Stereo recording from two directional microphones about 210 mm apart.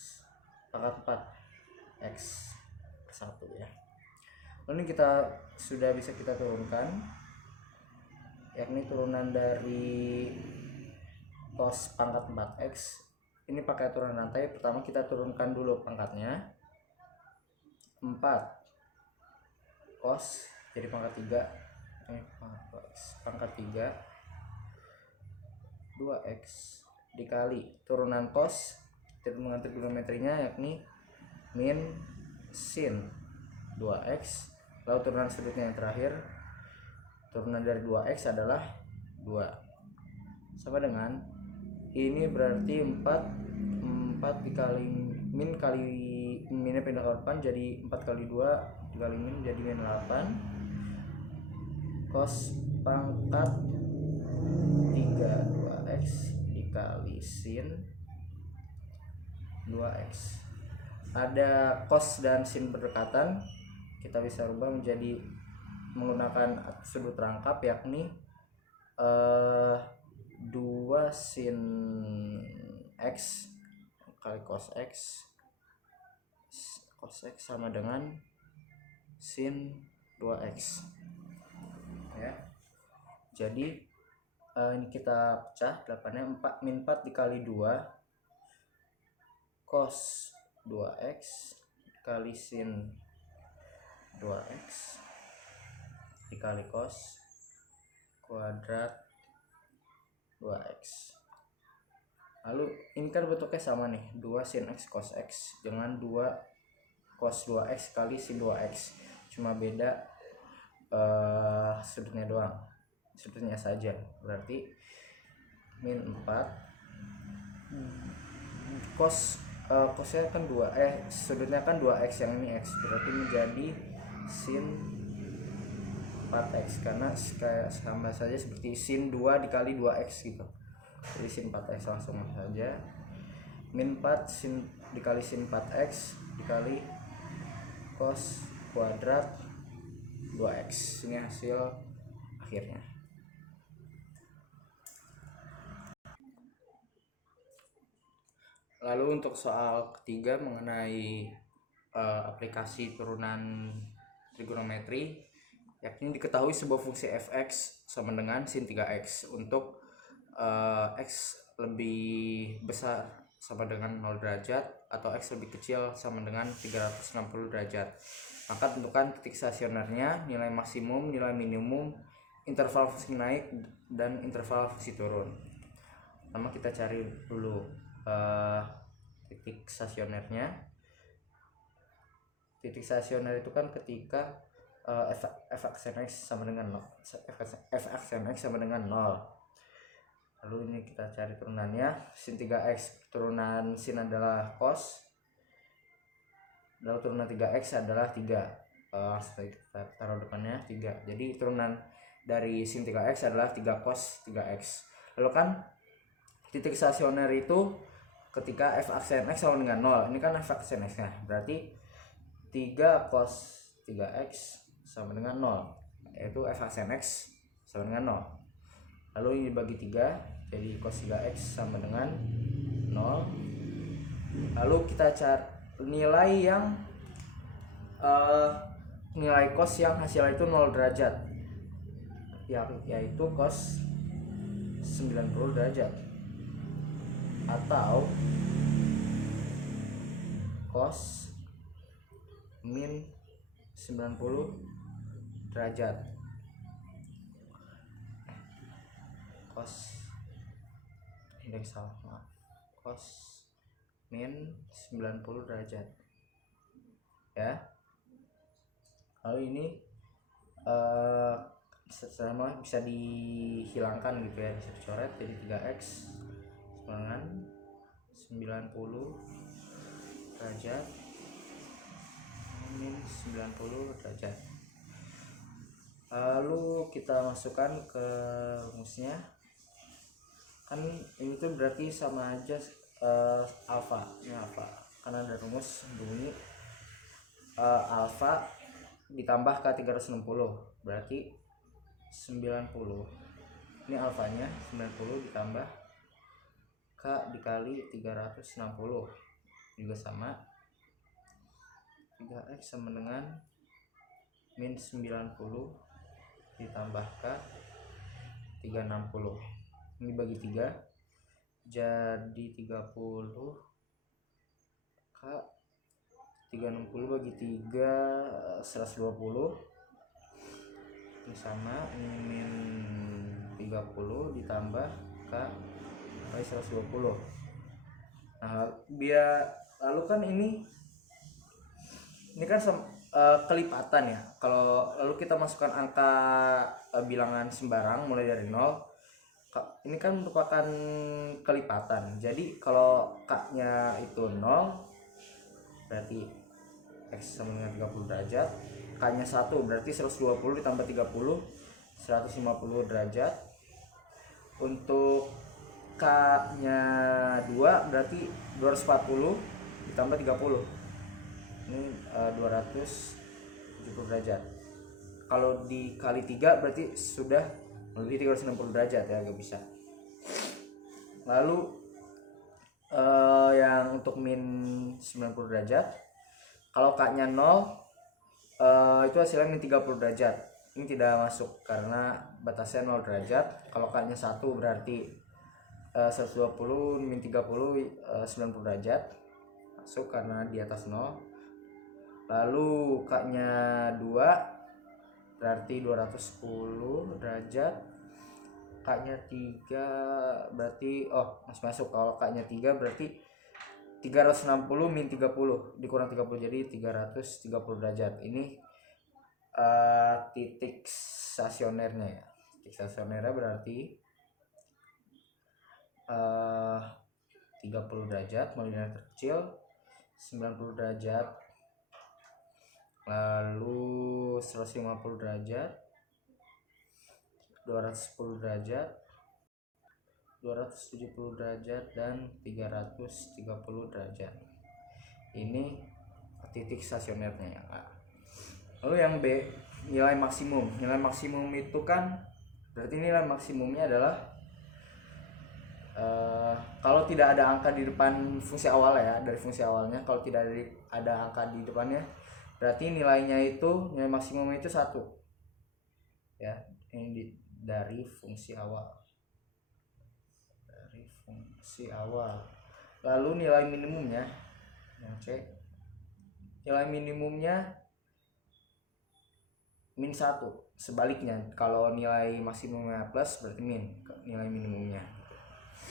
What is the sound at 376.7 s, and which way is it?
Speech, 60° left (ahead or behind).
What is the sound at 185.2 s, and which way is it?
Speech, 50° left (ahead or behind).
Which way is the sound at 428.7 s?
55° left (ahead or behind).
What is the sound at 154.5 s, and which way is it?
Speech, 55° left (ahead or behind).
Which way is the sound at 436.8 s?
60° left (ahead or behind).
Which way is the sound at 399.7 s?
55° left (ahead or behind).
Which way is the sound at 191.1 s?
55° left (ahead or behind).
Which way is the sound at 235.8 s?
55° left (ahead or behind).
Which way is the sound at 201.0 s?
55° left (ahead or behind).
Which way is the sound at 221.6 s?
50° left (ahead or behind).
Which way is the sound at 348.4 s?
55° left (ahead or behind).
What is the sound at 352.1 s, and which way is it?
Speech, 55° left (ahead or behind).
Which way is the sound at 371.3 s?
60° left (ahead or behind).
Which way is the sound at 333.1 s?
55° left (ahead or behind).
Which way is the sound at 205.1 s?
55° left (ahead or behind).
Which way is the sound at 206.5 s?
55° left (ahead or behind).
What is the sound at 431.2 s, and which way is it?
Speech, 55° left (ahead or behind).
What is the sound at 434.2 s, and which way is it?
Speech, 55° left (ahead or behind).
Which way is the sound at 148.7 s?
55° left (ahead or behind).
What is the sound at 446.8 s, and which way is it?
Speech, 55° left (ahead or behind).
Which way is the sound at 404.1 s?
60° left (ahead or behind).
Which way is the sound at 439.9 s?
55° left (ahead or behind).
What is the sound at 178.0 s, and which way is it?
Speech, 50° left (ahead or behind).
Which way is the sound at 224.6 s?
55° left (ahead or behind).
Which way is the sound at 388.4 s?
55° left (ahead or behind).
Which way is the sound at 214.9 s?
55° left (ahead or behind).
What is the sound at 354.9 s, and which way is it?
Speech, 50° left (ahead or behind).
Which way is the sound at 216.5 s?
55° left (ahead or behind).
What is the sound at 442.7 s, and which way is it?
Speech, 60° left (ahead or behind).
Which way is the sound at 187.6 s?
55° left (ahead or behind).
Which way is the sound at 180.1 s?
55° left (ahead or behind).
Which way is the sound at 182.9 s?
55° left (ahead or behind).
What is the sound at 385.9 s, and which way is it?
Speech, 60° left (ahead or behind).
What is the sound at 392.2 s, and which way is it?
Speech, 55° left (ahead or behind).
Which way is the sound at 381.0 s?
60° left (ahead or behind).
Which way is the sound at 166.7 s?
55° left (ahead or behind).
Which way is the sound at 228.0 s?
55° left (ahead or behind).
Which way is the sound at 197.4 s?
55° left (ahead or behind).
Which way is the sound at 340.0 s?
55° left (ahead or behind).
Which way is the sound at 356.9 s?
55° left (ahead or behind).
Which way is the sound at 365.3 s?
60° left (ahead or behind).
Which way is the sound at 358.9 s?
55° left (ahead or behind).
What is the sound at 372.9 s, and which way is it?
Speech, 55° left (ahead or behind).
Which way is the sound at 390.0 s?
55° left (ahead or behind).